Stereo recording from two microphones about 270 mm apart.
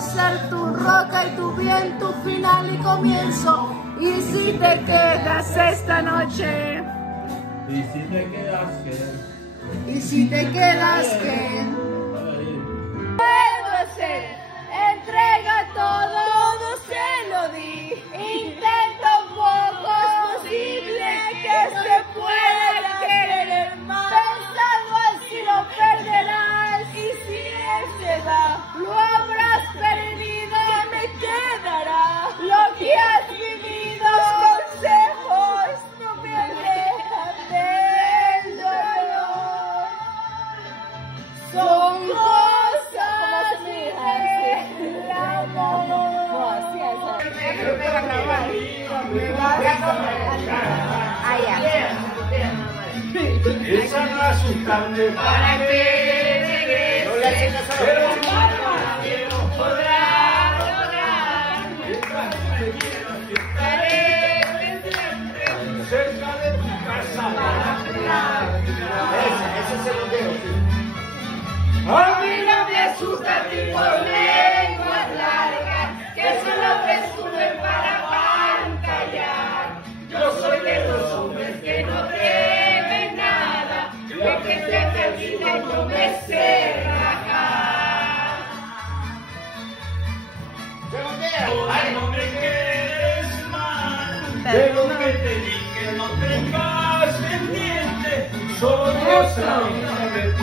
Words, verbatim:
Ser tu roca y tu bien, tu final y comienzo. Y si te quedas esta noche. Y si te quedas que. Y si te quedas que. Puedo hacer. Entrega todo, todo se lo di. Intenta un poco, es posible que se pueda querer más. Pensando así lo perderás. Y si él se va, lo habrás perdido. ¿Qué me quedará? Lo que has vivido. Consejos no me alejan del dolor. Son cosas del amor. No, así es. Esa no asustarme para que regrese. Pero nadie no podrá lograr. Mientras me quieras, yo estaré siempre cerca de tu casa para cuidar. Ese es el ondeo, sí. A mí no me asusta tipo lenguas largas que solo presumen para pantallar. Yo soy de los hombres que no temen nada, lo que se termina y no me sé rajar. Ay, no me quedes mal, de lo que te dije no te vas pendiente, solo otra vida.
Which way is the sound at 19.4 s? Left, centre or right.
Centre.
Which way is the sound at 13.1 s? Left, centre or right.
Centre.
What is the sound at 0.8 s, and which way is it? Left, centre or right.
Music, centre.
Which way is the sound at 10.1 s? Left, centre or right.
Left.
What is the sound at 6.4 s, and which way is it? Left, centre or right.
Speech, centre.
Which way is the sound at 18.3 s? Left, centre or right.
Centre.